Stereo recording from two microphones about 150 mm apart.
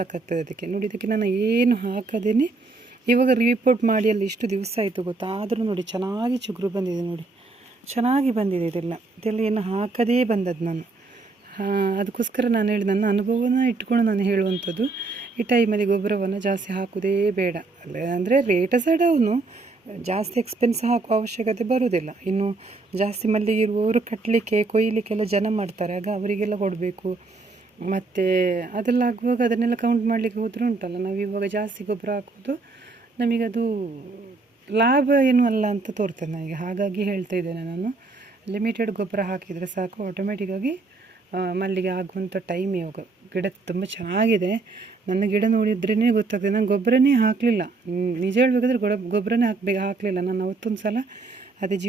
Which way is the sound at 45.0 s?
65° right (ahead or behind).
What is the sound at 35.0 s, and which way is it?
Speech, 65° right (ahead or behind).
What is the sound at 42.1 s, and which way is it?
Speech, 80° right.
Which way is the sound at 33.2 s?
90° right.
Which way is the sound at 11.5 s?
90° right.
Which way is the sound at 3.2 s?
90° right.